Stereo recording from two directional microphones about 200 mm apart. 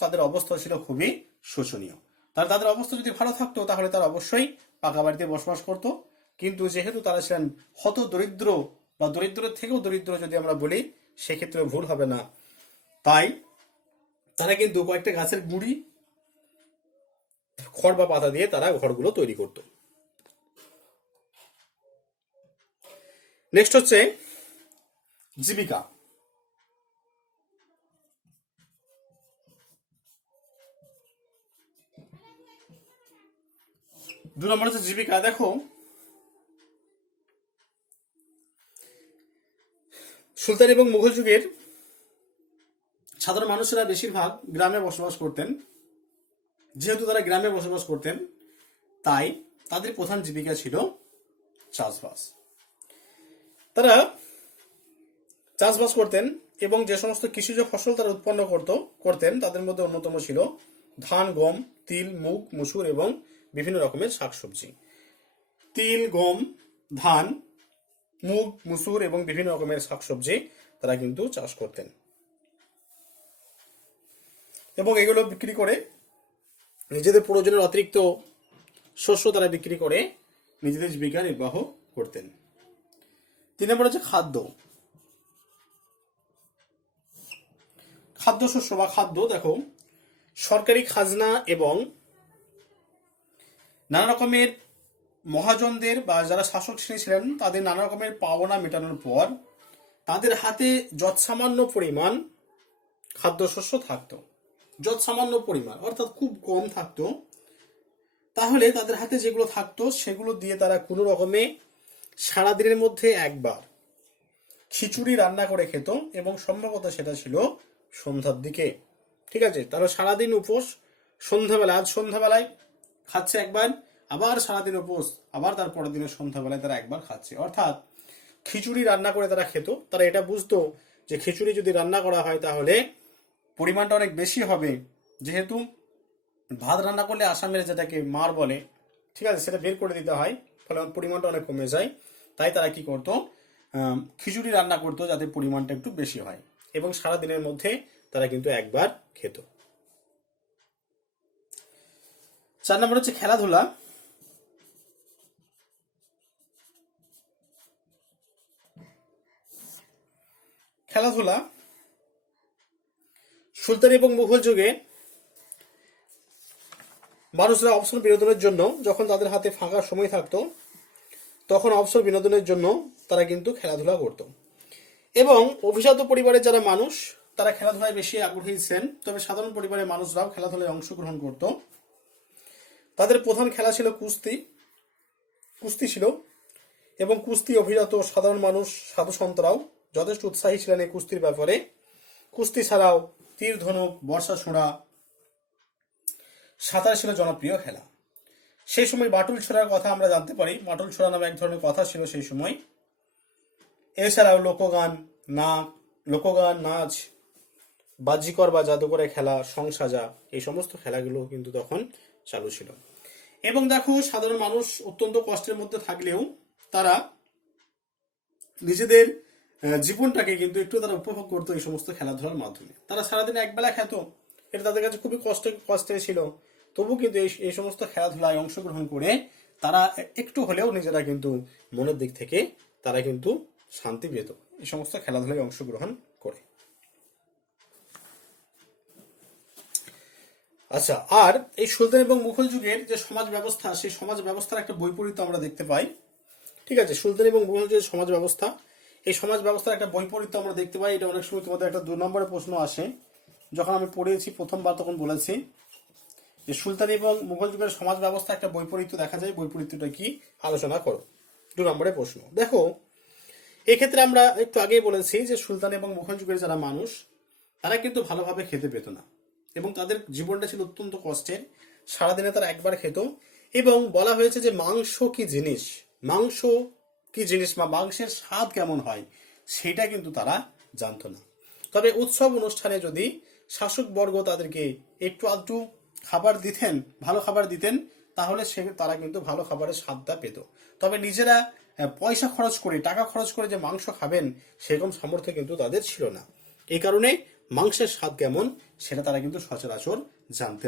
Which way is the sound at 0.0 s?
55° left (ahead or behind).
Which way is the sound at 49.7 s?
50° left (ahead or behind).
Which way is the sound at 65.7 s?
50° left (ahead or behind).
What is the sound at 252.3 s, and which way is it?
Speech, 45° left (ahead or behind).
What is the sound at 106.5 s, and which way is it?
Speech, 45° left (ahead or behind).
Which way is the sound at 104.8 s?
25° left (ahead or behind).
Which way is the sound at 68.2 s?
55° left (ahead or behind).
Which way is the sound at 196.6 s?
55° left (ahead or behind).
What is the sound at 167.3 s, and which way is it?
Speech, 55° left (ahead or behind).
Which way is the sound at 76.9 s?
55° left (ahead or behind).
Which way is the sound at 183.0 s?
55° left (ahead or behind).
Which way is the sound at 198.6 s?
55° left (ahead or behind).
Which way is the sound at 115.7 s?
55° left (ahead or behind).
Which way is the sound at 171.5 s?
55° left (ahead or behind).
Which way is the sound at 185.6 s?
55° left (ahead or behind).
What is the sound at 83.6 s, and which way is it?
Speech, 20° left (ahead or behind).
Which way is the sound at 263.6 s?
45° left (ahead or behind).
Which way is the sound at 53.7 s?
55° left (ahead or behind).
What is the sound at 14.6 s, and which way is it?
Speech, 50° left (ahead or behind).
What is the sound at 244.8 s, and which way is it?
Speech, 55° left (ahead or behind).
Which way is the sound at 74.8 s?
55° left (ahead or behind).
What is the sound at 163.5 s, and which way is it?
Speech, 55° left (ahead or behind).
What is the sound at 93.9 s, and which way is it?
Speech, 50° left (ahead or behind).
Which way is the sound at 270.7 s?
50° left (ahead or behind).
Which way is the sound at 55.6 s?
55° left (ahead or behind).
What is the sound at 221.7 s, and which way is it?
Speech, 55° left (ahead or behind).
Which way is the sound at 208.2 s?
50° left (ahead or behind).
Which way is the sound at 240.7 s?
55° left (ahead or behind).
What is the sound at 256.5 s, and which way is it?
Speech, 45° left (ahead or behind).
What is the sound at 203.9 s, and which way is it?
Speech, 55° left (ahead or behind).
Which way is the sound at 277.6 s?
50° left (ahead or behind).